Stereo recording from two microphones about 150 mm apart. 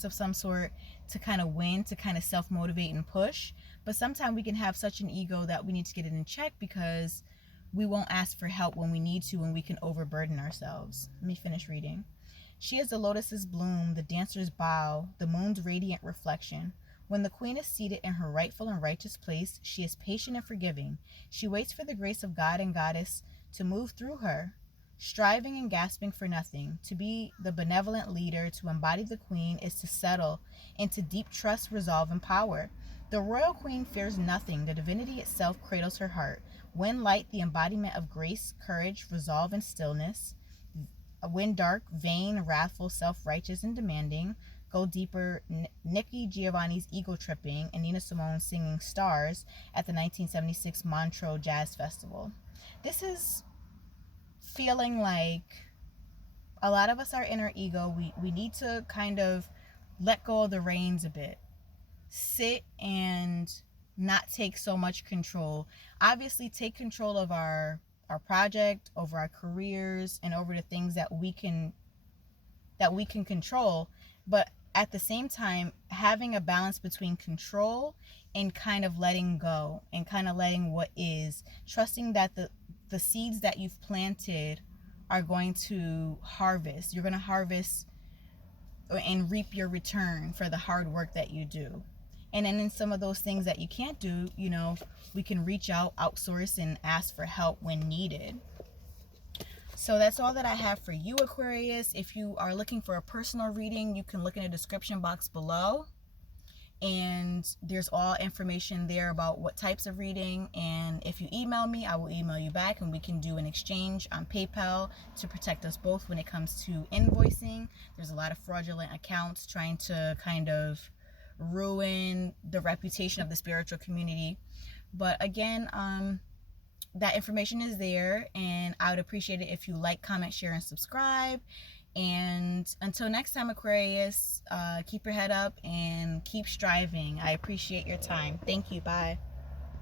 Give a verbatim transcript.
of some sort to kind of win, to kind of self-motivate and push. But sometimes we can have such an ego that we need to get it in check, because we won't ask for help when we need to, and we can overburden ourselves. Let me finish reading. She is the lotus's bloom, the dancer's bow, the moon's radiant reflection. When the queen is seated in her rightful and righteous place, she is patient and forgiving. She waits for the grace of God and goddess to move through her, striving and gasping for nothing. To be the benevolent leader, to embody the queen, is to settle into deep trust, resolve, and power. The royal queen fears nothing. The divinity itself cradles her heart. When light, the embodiment of grace, courage, resolve, and stillness. When dark, vain, wrathful, self-righteous, and demanding. Go deeper. N- Nikki Giovanni's ego tripping, and Nina Simone singing Stars at the nineteen seventy-six Montreux Jazz Festival. This is feeling like a lot of us are in our ego. We, we need to kind of let go of the reins a bit. Sit and not take so much control. Obviously, take control of our, our project, over our careers, and over the things that we can that we can control. But at the same time, having a balance between control and kind of letting go, and kind of letting what is, trusting that the, the seeds that you've planted are going to harvest. You're going to harvest and reap your return for the hard work that you do. And then in some of those things that you can't do, you know, we can reach out, outsource, and ask for help when needed. So that's all that I have for you, Aquarius. If you are looking for a personal reading, you can look in the description box below. And there's all information there about what types of reading. And if you email me, I will email you back, and we can do an exchange on PayPal to protect us both when it comes to invoicing. There's a lot of fraudulent accounts trying to kind of ruin the reputation of the spiritual community. But again, um, that information is there, and I would appreciate it if you like, comment, share, and subscribe. And until next time, Aquarius, uh, keep your head up and keep striving. I appreciate your time. Thank you. Bye.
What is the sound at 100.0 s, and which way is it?
Speech, 30° left (ahead or behind).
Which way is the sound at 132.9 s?
30° left (ahead or behind).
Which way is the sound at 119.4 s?
30° left (ahead or behind).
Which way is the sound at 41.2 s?
30° left (ahead or behind).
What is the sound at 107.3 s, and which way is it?
Speech, 30° left (ahead or behind).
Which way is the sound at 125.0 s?
30° left (ahead or behind).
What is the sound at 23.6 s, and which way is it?
A woman's voice, 30° left (ahead or behind).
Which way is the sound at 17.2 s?
30° left (ahead or behind).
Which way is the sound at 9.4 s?
20° left (ahead or behind).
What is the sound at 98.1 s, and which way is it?
Speech, 35° left (ahead or behind).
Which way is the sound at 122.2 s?
25° left (ahead or behind).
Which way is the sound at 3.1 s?
25° left (ahead or behind).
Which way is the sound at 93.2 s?
25° left (ahead or behind).